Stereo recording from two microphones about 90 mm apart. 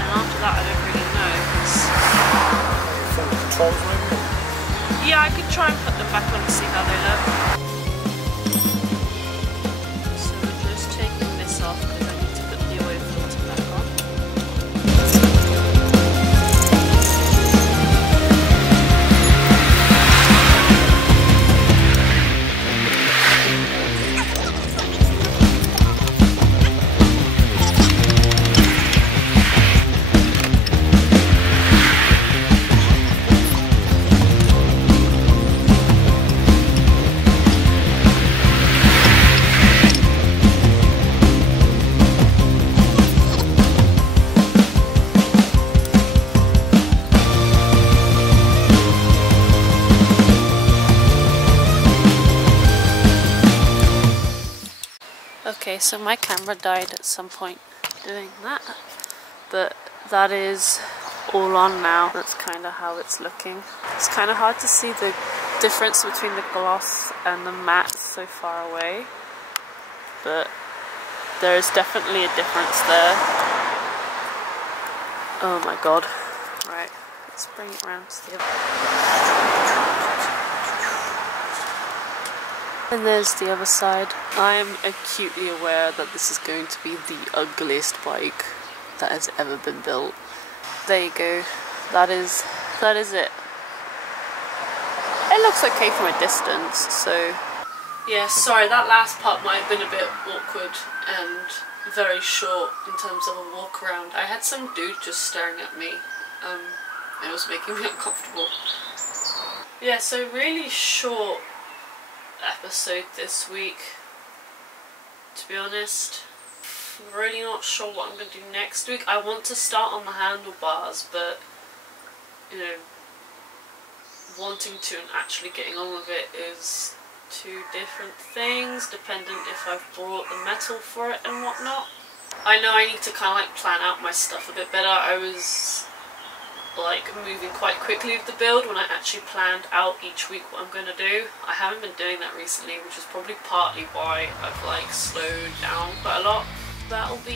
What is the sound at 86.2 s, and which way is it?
Speech, 35° right (ahead or behind).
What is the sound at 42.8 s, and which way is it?
Music, centre (ahead or behind).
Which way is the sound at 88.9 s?
35° right (ahead or behind).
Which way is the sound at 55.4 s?
Centre (ahead or behind).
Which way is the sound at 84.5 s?
40° right (ahead or behind).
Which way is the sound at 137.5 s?
Centre (ahead or behind).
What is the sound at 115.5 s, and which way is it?
A woman's voice, centre (ahead or behind).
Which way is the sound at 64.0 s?
35° left (ahead or behind).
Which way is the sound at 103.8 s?
Centre (ahead or behind).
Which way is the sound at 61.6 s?
Centre (ahead or behind).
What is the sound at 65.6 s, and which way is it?
Speech, 40° left (ahead or behind).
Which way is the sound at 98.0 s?
Centre (ahead or behind).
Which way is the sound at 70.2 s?
15° left (ahead or behind).